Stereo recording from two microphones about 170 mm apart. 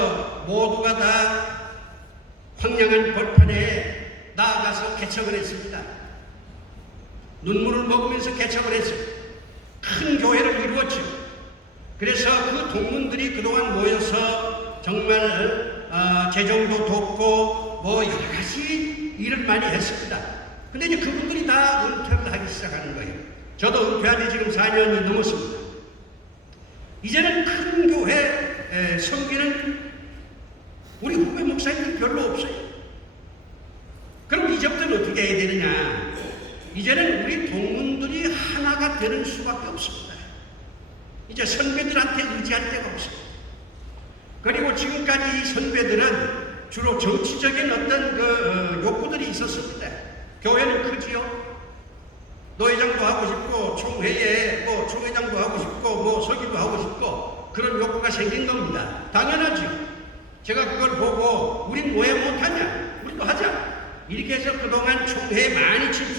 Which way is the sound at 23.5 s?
55° right (ahead or behind).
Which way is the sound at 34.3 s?
60° right (ahead or behind).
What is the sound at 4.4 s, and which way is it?
Mantra, 60° right (ahead or behind).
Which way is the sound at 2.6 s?
60° right (ahead or behind).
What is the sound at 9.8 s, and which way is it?
Mantra, 55° right (ahead or behind).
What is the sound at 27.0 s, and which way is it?
A man's voice, 55° right (ahead or behind).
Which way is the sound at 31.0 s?
55° right (ahead or behind).